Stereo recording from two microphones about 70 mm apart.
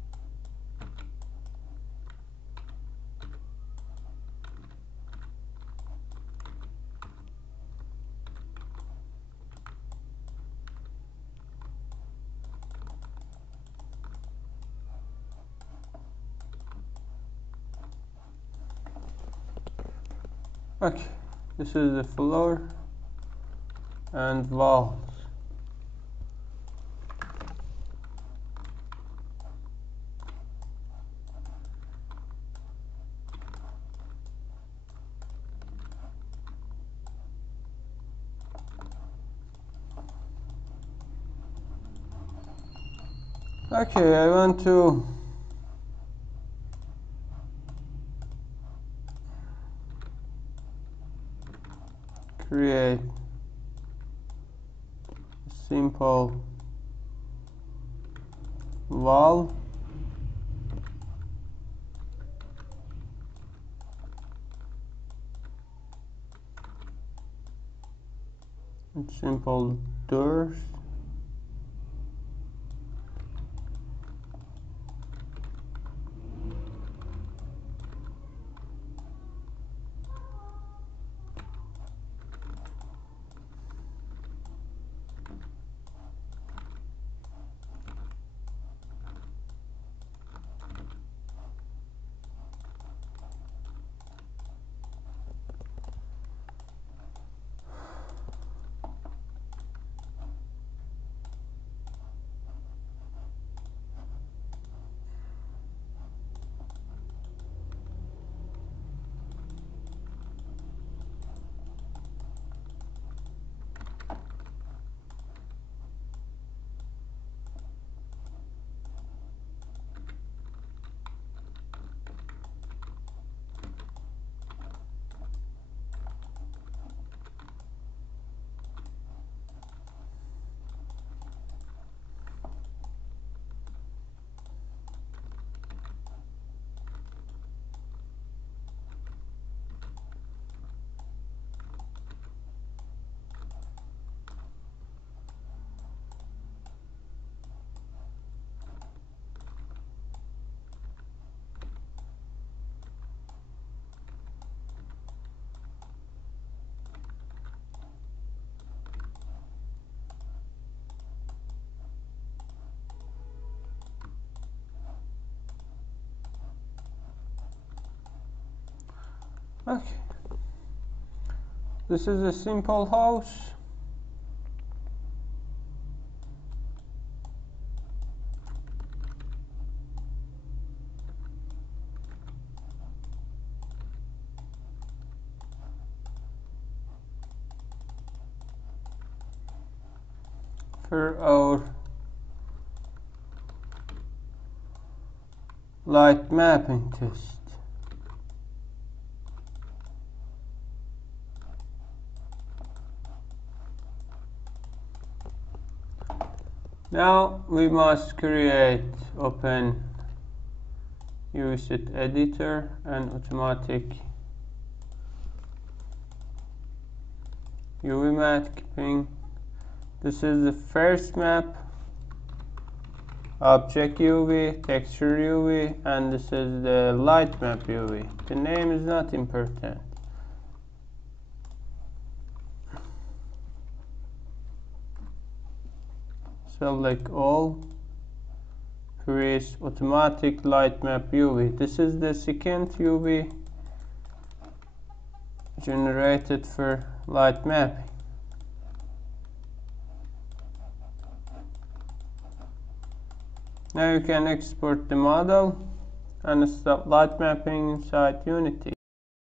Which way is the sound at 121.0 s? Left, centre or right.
Right.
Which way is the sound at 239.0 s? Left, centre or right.
Left.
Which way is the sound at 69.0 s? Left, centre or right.
Centre.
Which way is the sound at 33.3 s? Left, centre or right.
Right.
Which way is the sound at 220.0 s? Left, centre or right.
Centre.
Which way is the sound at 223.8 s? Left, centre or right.
Centre.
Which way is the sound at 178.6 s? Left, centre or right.
Right.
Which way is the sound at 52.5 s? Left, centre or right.
Centre.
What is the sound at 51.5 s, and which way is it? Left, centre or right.
Typing, right.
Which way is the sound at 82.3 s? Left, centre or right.
Right.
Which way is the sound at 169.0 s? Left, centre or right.
Centre.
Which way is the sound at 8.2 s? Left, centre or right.
Right.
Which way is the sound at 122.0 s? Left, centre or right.
Right.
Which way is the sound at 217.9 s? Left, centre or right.
Centre.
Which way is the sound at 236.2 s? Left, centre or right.
Centre.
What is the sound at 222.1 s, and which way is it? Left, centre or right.
Typing, right.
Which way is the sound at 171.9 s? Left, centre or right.
Centre.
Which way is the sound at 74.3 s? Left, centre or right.
Left.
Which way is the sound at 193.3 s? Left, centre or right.
Right.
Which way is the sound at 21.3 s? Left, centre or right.
Centre.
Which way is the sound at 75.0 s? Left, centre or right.
Right.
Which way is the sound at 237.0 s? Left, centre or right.
Centre.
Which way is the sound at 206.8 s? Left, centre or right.
Centre.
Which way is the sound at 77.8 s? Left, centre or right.
Right.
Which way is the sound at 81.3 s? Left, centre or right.
Right.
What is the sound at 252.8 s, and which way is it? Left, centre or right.
Typing, left.